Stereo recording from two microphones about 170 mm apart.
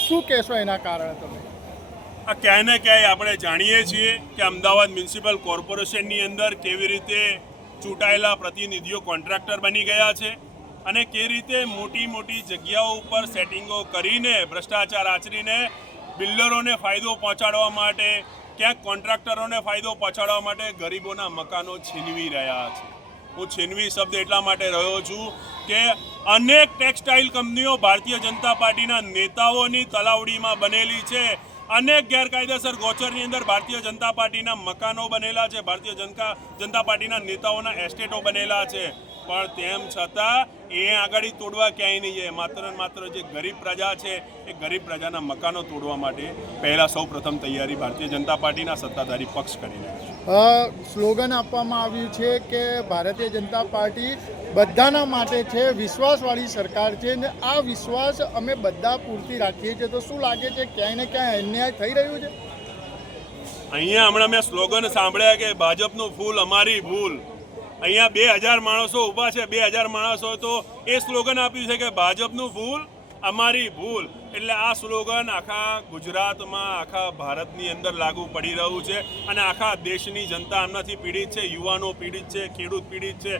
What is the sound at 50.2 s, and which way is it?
Speech, 25° left (ahead or behind).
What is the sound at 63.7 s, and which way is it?
A man's voice, centre (ahead or behind).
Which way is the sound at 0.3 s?
10° left (ahead or behind).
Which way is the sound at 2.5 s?
Centre (ahead or behind).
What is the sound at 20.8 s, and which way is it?
Speech, centre (ahead or behind).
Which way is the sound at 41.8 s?
5° left (ahead or behind).